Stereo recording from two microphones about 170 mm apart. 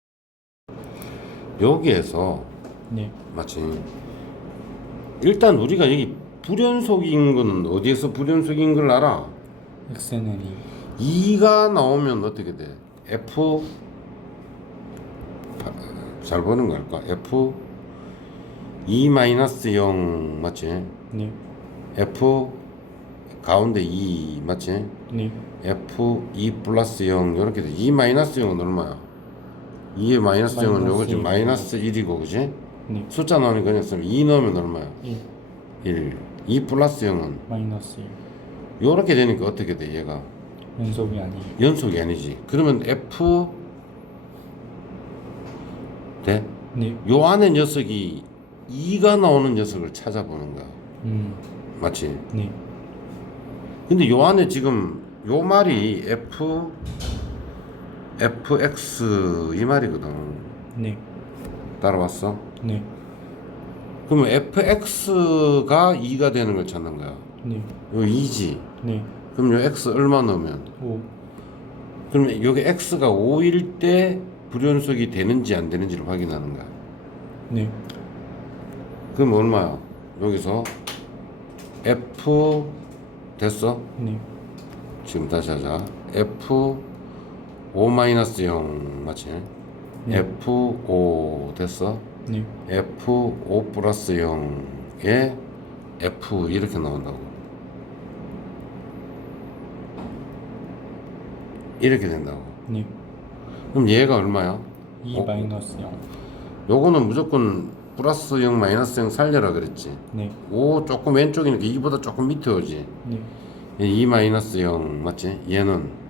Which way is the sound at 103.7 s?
30° left (ahead or behind).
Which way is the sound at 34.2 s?
40° left (ahead or behind).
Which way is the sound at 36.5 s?
35° left (ahead or behind).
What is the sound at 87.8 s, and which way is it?
Speech, 35° left (ahead or behind).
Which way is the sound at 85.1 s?
35° left (ahead or behind).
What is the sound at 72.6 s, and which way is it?
Speech, 30° left (ahead or behind).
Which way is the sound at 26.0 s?
30° left (ahead or behind).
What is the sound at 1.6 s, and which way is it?
A man's voice, 35° left (ahead or behind).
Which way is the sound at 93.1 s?
35° left (ahead or behind).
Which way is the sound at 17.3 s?
90° left.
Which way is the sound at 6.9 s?
40° left (ahead or behind).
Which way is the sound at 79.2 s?
40° left (ahead or behind).